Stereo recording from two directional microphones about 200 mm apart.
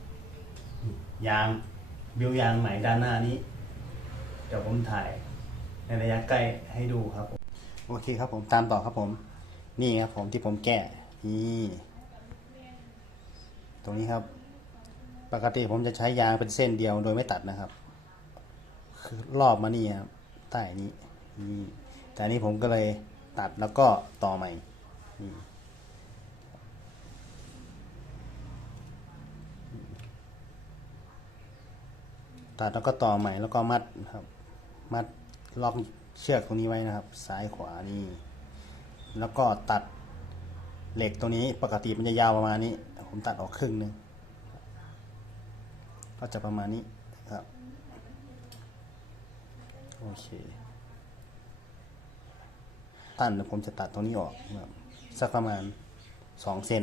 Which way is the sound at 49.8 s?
20° left (ahead or behind).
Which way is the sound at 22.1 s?
15° left (ahead or behind).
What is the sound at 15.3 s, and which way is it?
Speech, 20° left (ahead or behind).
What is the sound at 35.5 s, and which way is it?
Speech, 20° left (ahead or behind).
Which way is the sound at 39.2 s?
15° left (ahead or behind).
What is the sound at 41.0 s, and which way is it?
Speech, 15° left (ahead or behind).